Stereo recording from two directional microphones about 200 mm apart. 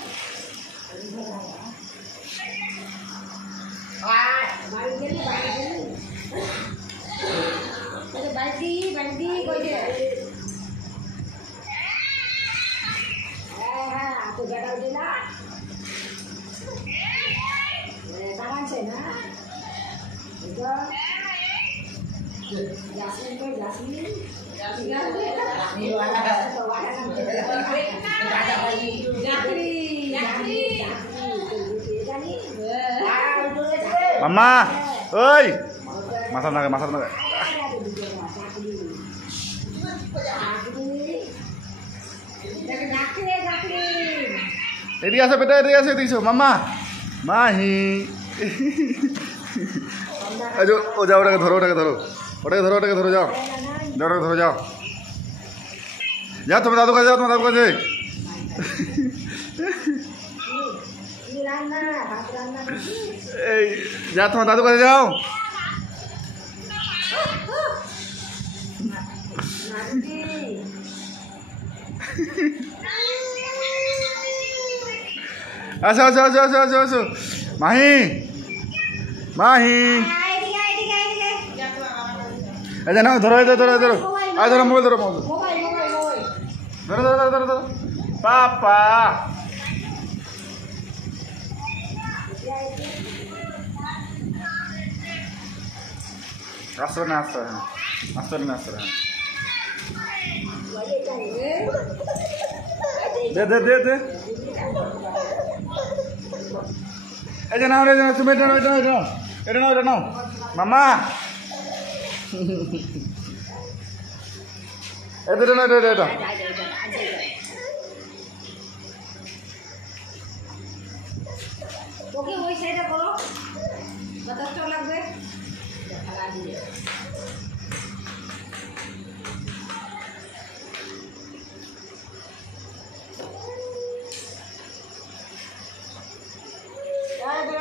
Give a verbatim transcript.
Baldi, baldi, kau je. Eh, aku gagal je nak. Eh, tangan saya nak. Itu. Jasmine tu, Jasmine. Jasmine. Jasmine mana? Tahu mana namanya? Jakri, Jakri. Mama, oi. Masak naga, masak naga. Ini asal beda, ini asal tisu, Mama, Mahi. Ayo, oh jauh udah kedoro, udah kedoro, udah kedoro, udah kedoro jauh, jauh udah kedoro jauh. Ya, tuh tahu kan, tuh tahu kan sih. Eh, ya tuh tahu kan jauh. Aso, aso, aso, aso, aso, aso. Mahi, Mahi. Aja na, dhoro, dhoro, dhoro, dhoro. Aja dhoro, mobile dhoro, mobile. Dhoro, dhoro, dhoro, dhoro. Papa. Asal na, asal, asal na, asal. दे दे दे दे ऐसे ना ऐसे ना तुम्हें इधर इधर इधर इधर इधर ना मामा इधर ना इधर इधर ओके वही साइड करो बता तो लग गए लगा दीजिए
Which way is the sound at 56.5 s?
Centre (ahead or behind).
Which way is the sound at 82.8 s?
10° right (ahead or behind).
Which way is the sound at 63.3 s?
5° right (ahead or behind).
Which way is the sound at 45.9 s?
5° right (ahead or behind).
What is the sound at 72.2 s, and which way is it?
A man's voice, 5° right (ahead or behind).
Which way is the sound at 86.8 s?
5° left (ahead or behind).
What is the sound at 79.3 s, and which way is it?
A man's voice, 10° right (ahead or behind).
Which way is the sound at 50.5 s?
10° right (ahead or behind).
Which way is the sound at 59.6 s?
10° right (ahead or behind).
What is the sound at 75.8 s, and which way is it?
A man's voice, centre (ahead or behind).